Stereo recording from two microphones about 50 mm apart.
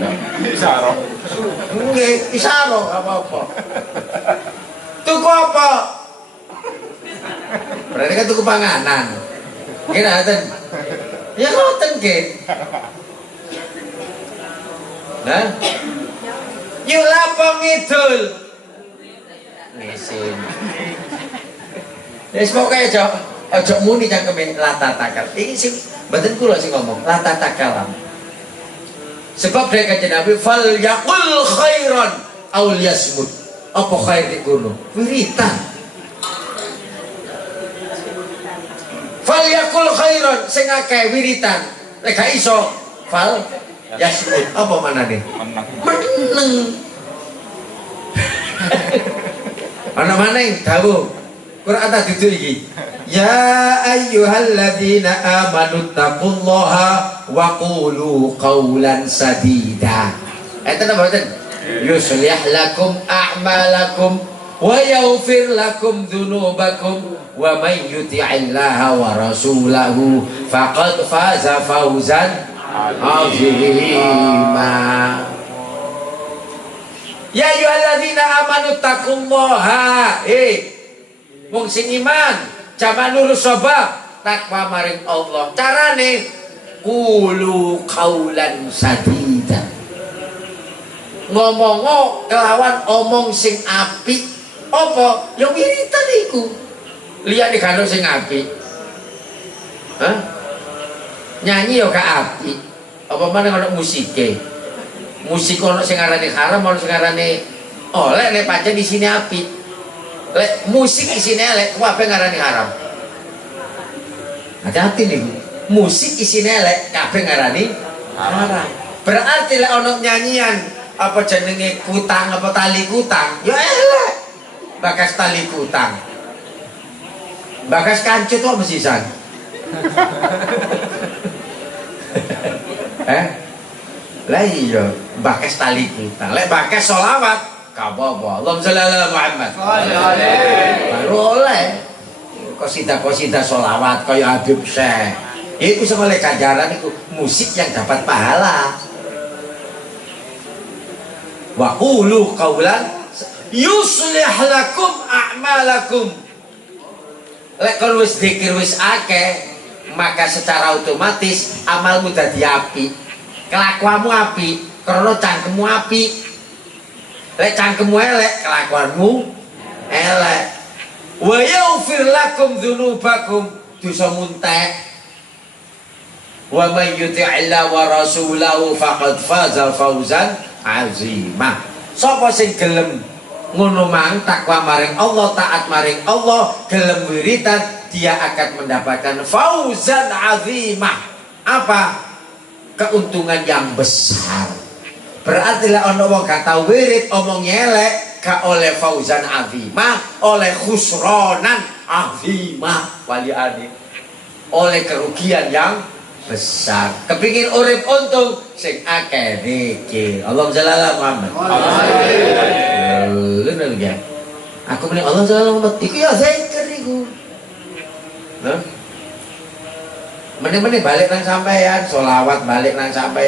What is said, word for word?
Isaro. Okay, isaro. Apa-apa. Tuku apa? Berarti kan tuku panganan. Kira ten. Ya ngoten nggih. Nah. Yuk lapo ngidul. Ngisin. Wis pokoke aja aja muni cangkeme latatakal. Iki sing mboten kula sing ngomong, latatakal. Sebab dari kanjeng Nabi fal yaqul khairan aw yasmut. Apa khair di kono? Wiritan. Fal yaqul khairan sing akeh wiritan. Lek gak iso fal yasmut. Apa manane? Meneng. Ana maneh dawuh Quran ta dudu iki. Ya ayyuhalladzina amanu taqullaha wa qulu qawlan sadida. Eta napa mboten? Yuslih lakum a'malakum wa yaghfir lakum dzunubakum wa may yuti'illaha wa rasulahu faqad faza fawzan 'azima. Ya ayyuhalladzina amanu taqullaha. Eh, wong sing iman jaman lurus soba takwa maring Allah. Carane qulu qaulan sadida. Ngomong kelawan omong sing apik. Apa? Ya wiritan iku. Liyane gak ono sing apik. Hah? Nyanyi ya gak apik. Apa meneh ono musike. Musik ono sing arane haram, ono sing arane oleh nek pancen di sini apik. Lek musik isine elek, kabeh ngarani haram. Hati-hati nih, musik isine elek, kabeh ngarani haram. Berarti lek ono nyanyian apa jenenge kutang apa tali kutang, ya elek. Bakas tali kutang. Bakas kancut kok mesisan. eh? Lah iya, bakas tali kutang. Lek bakas sholawat kababa, Allahumma sholli ala Muhammad. Baru oleh qasidah-qasidah sholawat kaya Habib Syekh. Itu sama oleh kajaran itu musik yang dapat pahala. Wa qulu qawlan yuslih lakum a'malakum. Lek kon wis zikir wis akeh, maka secara otomatis amalmu dadi apik. Kelakuanmu apik, karena cangkemmu apik. Lek cangkemmu elek, kelakuanmu elek. Wa yaghfir lakum dzunubakum, dosa muntek. Wa may yuti'illah wa rasulahu faqad faza fawzan 'azima. Sapa sing gelem ngono mang takwa maring Allah, taat maring Allah, gelem wiritan, dia akan mendapatkan fauzan 'azima. Apa? Keuntungan yang besar. Berarti lah ono wong gak tau wirid omong elek gak oleh fauzan azimah, oleh khusronan azimah wali adik, oleh kerugian yang besar. Kepingin urip untung sing akeh zikir. Allahumma shalli ala Muhammad. Bener ya. Aku bilang Allah shalli ala Muhammad. Iku ya zikir iku. Nah. Meneh-meneh balik nang sampeyan, sholawat balik nang sampeyan.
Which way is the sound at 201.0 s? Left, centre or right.
Centre.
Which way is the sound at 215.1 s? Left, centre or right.
Centre.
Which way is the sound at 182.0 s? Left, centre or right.
Centre.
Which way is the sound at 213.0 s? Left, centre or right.
Centre.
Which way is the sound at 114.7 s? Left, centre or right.
Centre.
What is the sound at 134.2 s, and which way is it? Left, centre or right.
A man's voice, centre.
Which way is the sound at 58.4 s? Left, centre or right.
Centre.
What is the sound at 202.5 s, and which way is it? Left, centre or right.
A man's voice, centre.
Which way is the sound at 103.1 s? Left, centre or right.
Centre.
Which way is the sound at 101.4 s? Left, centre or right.
Centre.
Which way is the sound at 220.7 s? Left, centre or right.
Centre.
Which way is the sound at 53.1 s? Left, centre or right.
Centre.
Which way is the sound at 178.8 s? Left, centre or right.
Centre.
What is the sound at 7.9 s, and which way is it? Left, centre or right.
A man's voice, centre.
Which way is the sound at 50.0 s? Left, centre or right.
Centre.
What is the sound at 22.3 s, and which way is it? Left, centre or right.
Speech, centre.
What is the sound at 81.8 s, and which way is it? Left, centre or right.
A man's voice, centre.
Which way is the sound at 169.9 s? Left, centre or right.
Centre.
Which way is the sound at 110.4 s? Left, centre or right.
Centre.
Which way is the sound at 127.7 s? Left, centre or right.
Centre.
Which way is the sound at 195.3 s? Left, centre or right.
Centre.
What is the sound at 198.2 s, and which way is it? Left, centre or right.
A man's voice, centre.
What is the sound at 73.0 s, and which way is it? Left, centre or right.
Mantra, right.